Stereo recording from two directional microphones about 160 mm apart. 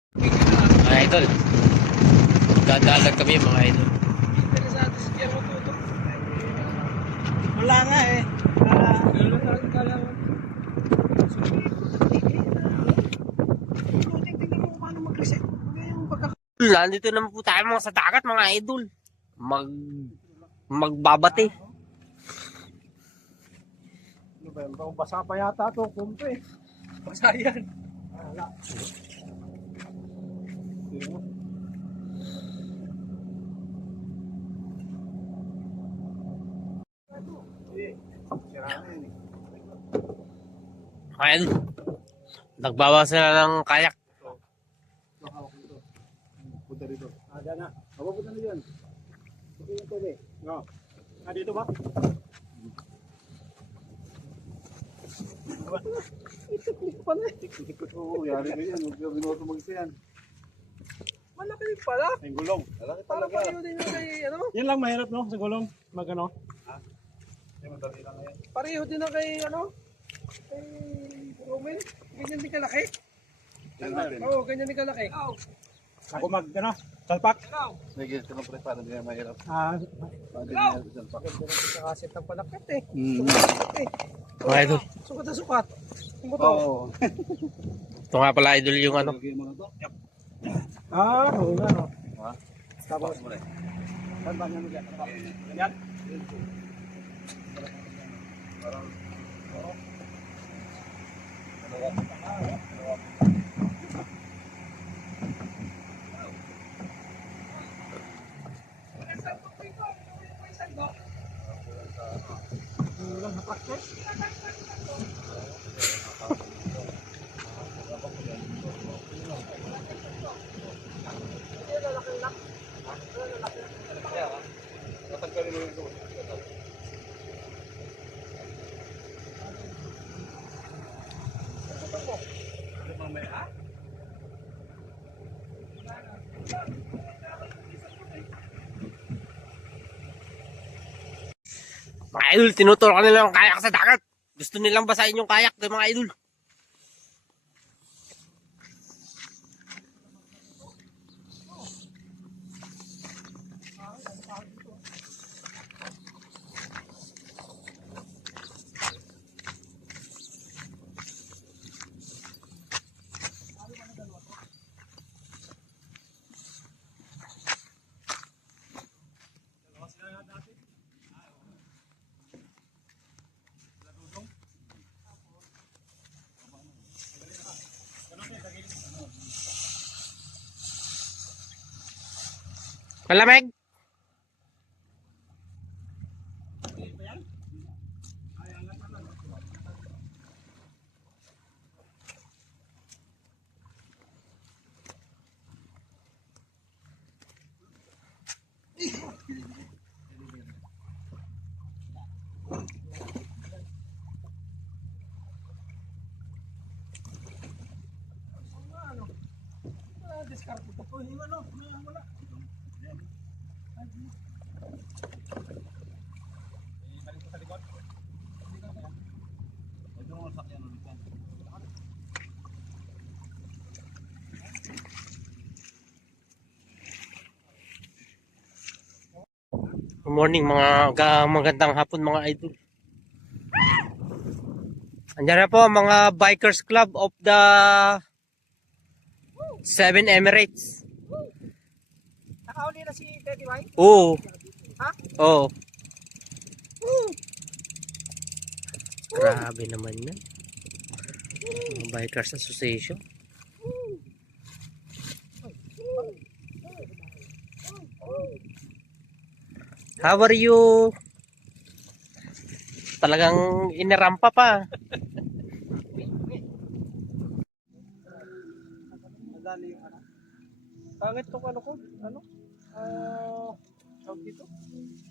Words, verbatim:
Mga idol, dadalag kami mga idol. Interesado si Pierre Matuto. Wala nga eh. Nandito naman po tayo mga sa dagat mga idol. Mag magbabate. Ano ba yun? Basa pa yata ito, kumpe. Basa yan. Wala. Ayan. Nagbawas na ng kayak. Punta dito. Ah, dyan na. Mapupunta na dyan. Sige yung pwede. No. Ah, dito ba? Itiklik pa na. Itiklik pa. Oo, yari ko yan. Huwag yung binoto mag-isa yan. Malaki din pala. Yung gulong. Malaki talaga. Para pareho din yung kay ano? Yan lang mahirap no? Sa gulong. Mag-ano? Ha? Yung madali lang yan. Pareho din na kay ano? Kay Roman. Ganyan din kalaki. Oo, ganyan din kalaki. Oo. Ako mag, ano, salpak? Sige, ito na pre, para hindi na mahirap. Ah, hindi na salpak. Nakasit ang palakat eh. Sukat eh. Okay, ito. Sukat na sukat. Oo. Ito nga pala, idol, yung ano. Ah, oo nga, no. Ha? Tapos mo rin. Saan ba nga nila? Ganyan? Parang, oo. Dalawa. Dalawa. Mga idol, tinuturo ka nilang kayak sa dagat. Gusto nilang basahin yung kayak ng mga idol. Malamig. Discard ko po yung ano, wala. Balik ko sa likod. Ito mo sakyan ulit yan. Good morning mga magandang hapon mga idol. Andiyan na po mga Bikers Club of the Seven Emirates. Nakauli na si Teddy White? Oo. Ha? Oo. Uh. Grabe naman yan. Mga Bikers Association. How are you? Talagang inirampa pa. Madali yung ano. Pangit tong ano ko? Ano? Ah, uh, tawag dito?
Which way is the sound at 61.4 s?
10° left (ahead or behind).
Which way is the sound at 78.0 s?
5° right (ahead or behind).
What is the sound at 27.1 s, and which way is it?
Speech, 70° right (ahead or behind).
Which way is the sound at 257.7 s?
10° left (ahead or behind).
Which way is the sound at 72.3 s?
90° right.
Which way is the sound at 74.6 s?
55° right (ahead or behind).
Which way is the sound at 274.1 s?
15° right (ahead or behind).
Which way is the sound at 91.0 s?
20° right (ahead or behind).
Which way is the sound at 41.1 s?
Centre (ahead or behind).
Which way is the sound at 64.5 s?
15° right (ahead or behind).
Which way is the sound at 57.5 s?
10° left (ahead or behind).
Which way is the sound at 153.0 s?
10° left (ahead or behind).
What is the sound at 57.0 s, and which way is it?
Speech, 5° right (ahead or behind).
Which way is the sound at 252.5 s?
15° right (ahead or behind).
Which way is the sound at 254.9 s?
10° left (ahead or behind).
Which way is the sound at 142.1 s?
5° right (ahead or behind).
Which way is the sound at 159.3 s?
5° left (ahead or behind).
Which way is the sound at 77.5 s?
20° left (ahead or behind).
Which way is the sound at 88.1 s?
5° right (ahead or behind).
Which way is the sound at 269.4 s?
90° right.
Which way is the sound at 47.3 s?
15° right (ahead or behind).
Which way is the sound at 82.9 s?
10° right (ahead or behind).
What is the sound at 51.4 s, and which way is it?
A man's voice, 5° right (ahead or behind).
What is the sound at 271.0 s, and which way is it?
Speech, 65° right (ahead or behind).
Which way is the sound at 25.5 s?
10° left (ahead or behind).